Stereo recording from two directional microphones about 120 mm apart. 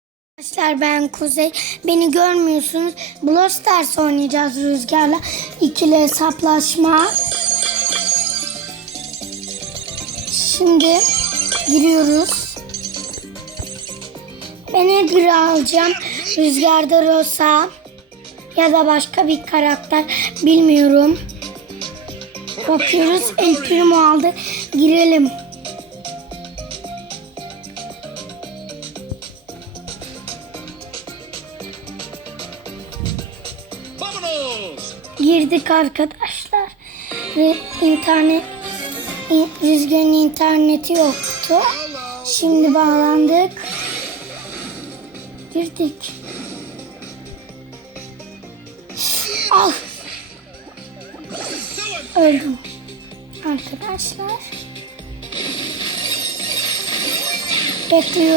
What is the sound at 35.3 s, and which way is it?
Music, 90° right.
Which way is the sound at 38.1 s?
90° right.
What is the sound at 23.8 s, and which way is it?
Speech, 85° right.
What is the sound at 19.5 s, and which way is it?
Speech, 90° right.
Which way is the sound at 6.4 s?
55° right (ahead or behind).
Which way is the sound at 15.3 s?
90° right.